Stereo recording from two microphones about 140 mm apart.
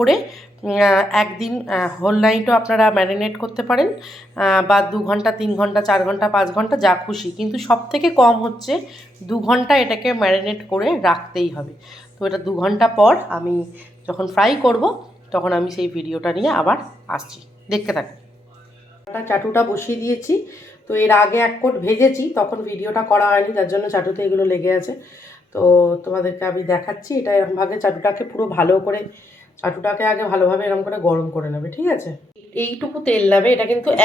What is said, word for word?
করে একদিন হোল নাইটও আপনারা ম্যারিনেট করতে পারেন, বা দু ঘন্টা তিন ঘন্টা চার ঘন্টা পাঁচ ঘন্টা যা খুশি, কিন্তু সব থেকে কম হচ্ছে দু ঘন্টা এটাকে ম্যারিনেট করে রাখতেই হবে। তো এটা দু ঘন্টা পর আমি যখন ফ্রাই করব তখন আমি সেই ভিডিওটা নিয়ে আবার আসছি, দেখতে থাকুন। চাটুটা বসিয়ে দিয়েছি, তো এর আগে এক কোট ভেজেছি, তখন ভিডিওটা করা হয়নি, যার জন্য চাটুতে এগুলো লেগে আছে। তো তোমাদেরকে আমি দেখাচ্ছি, এটা এরকমভাবে চাটুটাকে পুরো ভালো করে চাটুটাকে আগে ভালোভাবে এরকম করে গরম করে নেবে, ঠিক আছে? এইটুকু তেল নেবে, এটা কিন্তু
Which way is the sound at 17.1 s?
5° right (ahead or behind).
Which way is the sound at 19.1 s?
15° left (ahead or behind).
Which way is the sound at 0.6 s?
5° right (ahead or behind).